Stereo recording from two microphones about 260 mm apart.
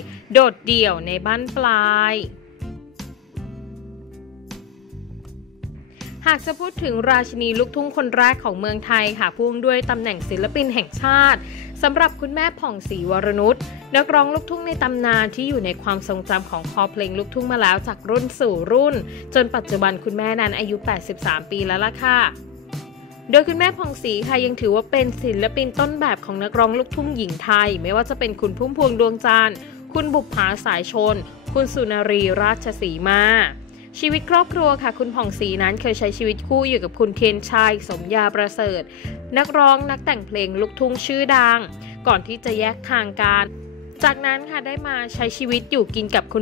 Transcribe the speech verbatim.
โดดเดี่ยวในบั้นปลายหากจะพูดถึงราชินีลูกทุ่งคนแรกของเมืองไทยค่ะพ่วงด้วยตำแหน่งศิลปินแห่งชาติสำหรับคุณแม่ผ่องศรีวรนุชนักร้องลูกทุ่งในตำนานที่อยู่ในความทรงจำของคอเพลงลูกทุ่งมาแล้วจากรุ่นสู่รุ่นจนปัจจุบันคุณแม่นั้นอายุแปดสิบสามปีแล้วล่ะค่ะโดยคุณแม่ผ่องศรีค่ะยังถือว่าเป็นศิลปินต้นแบบของนักร้องลูกทุ่งหญิงไทยไม่ว่าจะเป็นคุณพุ่มพวงดวงจันทร์คุณบุปผาสายชนคุณสุนารีราชสีมาชีวิตครอบครัวค่ะคุณผ่องศรีนั้นเคยใช้ชีวิตคู่อยู่กับคุณเคนชัยสมยาประเสริฐนักร้องนักแต่งเพลงลูกทุ่งชื่อดังก่อนที่จะแยกทางกันจากนั้นค่ะได้มาใช้ชีวิตอยู่กินกับคุณ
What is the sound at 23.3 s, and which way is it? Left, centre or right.
A woman's voice, left.